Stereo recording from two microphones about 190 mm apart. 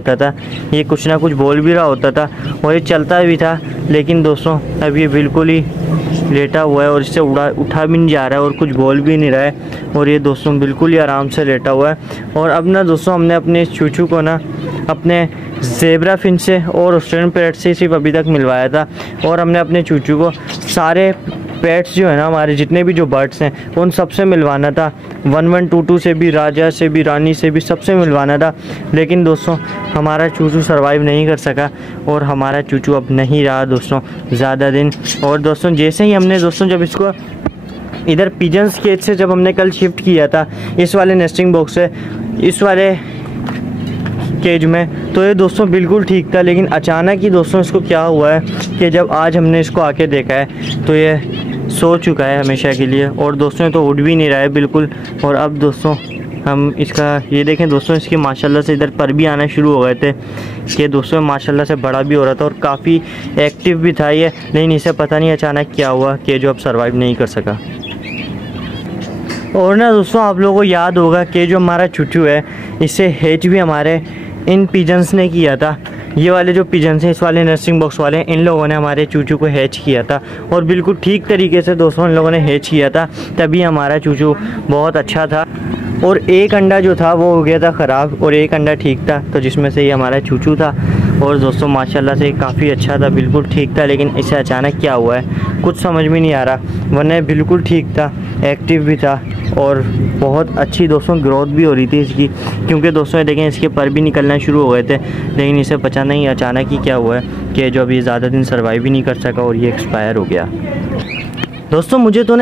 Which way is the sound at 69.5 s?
Centre (ahead or behind).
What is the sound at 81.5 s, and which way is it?
Speech, 15° left (ahead or behind).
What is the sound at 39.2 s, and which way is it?
Speech, 5° left (ahead or behind).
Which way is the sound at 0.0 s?
5° left (ahead or behind).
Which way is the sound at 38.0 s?
5° left (ahead or behind).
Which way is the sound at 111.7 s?
Centre (ahead or behind).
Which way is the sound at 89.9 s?
5° left (ahead or behind).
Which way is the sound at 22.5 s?
Centre (ahead or behind).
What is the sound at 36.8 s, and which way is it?
Speech, 20° right (ahead or behind).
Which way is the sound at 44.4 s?
Centre (ahead or behind).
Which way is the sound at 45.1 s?
Centre (ahead or behind).